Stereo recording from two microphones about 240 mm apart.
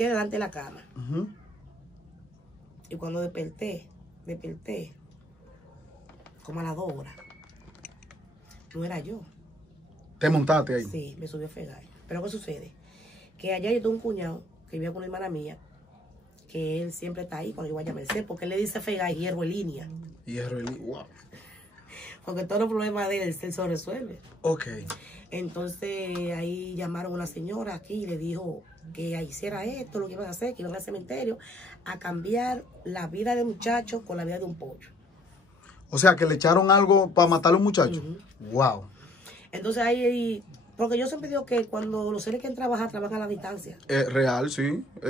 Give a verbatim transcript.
delante de la cama. Uh-huh. Y cuando desperté, desperté, como a las dos horas, no era yo. ¿Te montaste ahí? Sí, me subí a fregar. Pero ¿qué sucede? Que allá yo tengo un cuñado que vivía con una hermana mía, que él siempre está ahí cuando yo vaya a Merced, porque él le dice fregar hierro en línea. Hierro en línea, wow. Porque todos los problemas de él, él se resuelve. Ok. Entonces ahí llamaron a una señora aquí y le dijo que hiciera esto, lo que iban a hacer, que iban al cementerio a cambiar la vida de un muchacho con la vida de un pollo. O sea, que le echaron algo para matar a un muchacho. Uh-huh. Wow. Entonces ahí, porque yo siempre digo que cuando los seres que trabajan, trabajan a la distancia. Es real, sí.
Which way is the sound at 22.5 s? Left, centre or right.
Centre.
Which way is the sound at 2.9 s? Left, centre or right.
Centre.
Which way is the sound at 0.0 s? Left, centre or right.
Centre.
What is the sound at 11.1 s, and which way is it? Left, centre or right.
Speech, centre.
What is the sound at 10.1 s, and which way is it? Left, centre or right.
Speech, centre.